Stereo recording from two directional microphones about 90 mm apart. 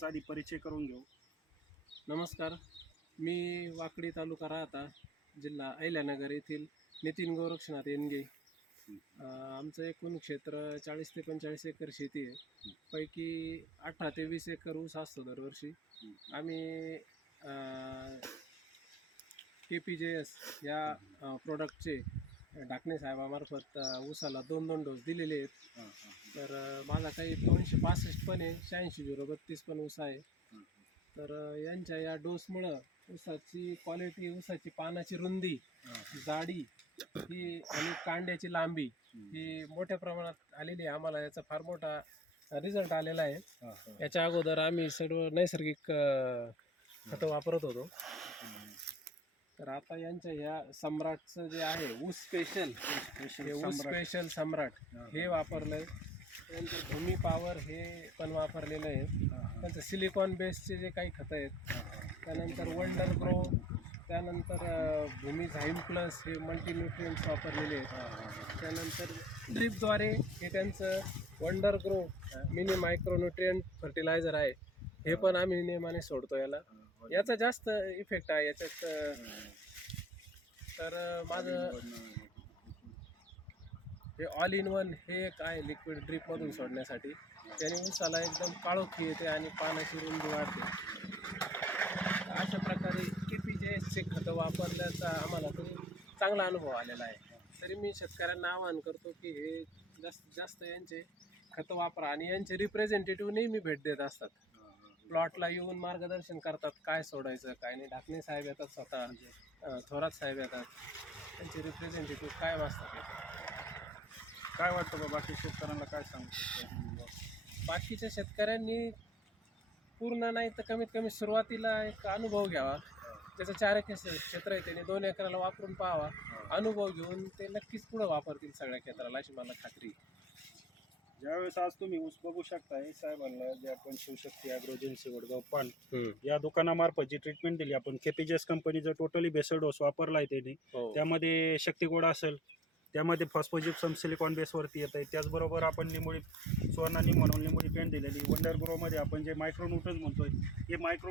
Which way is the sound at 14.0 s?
35° left (ahead or behind).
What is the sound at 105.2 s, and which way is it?
Speech, 30° left (ahead or behind).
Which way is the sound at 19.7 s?
30° left (ahead or behind).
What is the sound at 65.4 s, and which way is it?
Speech, 20° left (ahead or behind).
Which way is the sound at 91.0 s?
35° left (ahead or behind).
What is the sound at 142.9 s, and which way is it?
Speech, 35° left (ahead or behind).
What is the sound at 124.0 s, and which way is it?
Speech, 25° left (ahead or behind).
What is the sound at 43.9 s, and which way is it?
Speech, 75° left (ahead or behind).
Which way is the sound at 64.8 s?
25° left (ahead or behind).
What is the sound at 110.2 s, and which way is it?
Speech, 35° left (ahead or behind).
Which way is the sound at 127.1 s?
20° left (ahead or behind).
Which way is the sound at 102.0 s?
30° left (ahead or behind).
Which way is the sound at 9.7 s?
40° left (ahead or behind).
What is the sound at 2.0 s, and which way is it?
Speech, 35° left (ahead or behind).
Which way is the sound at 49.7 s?
15° left (ahead or behind).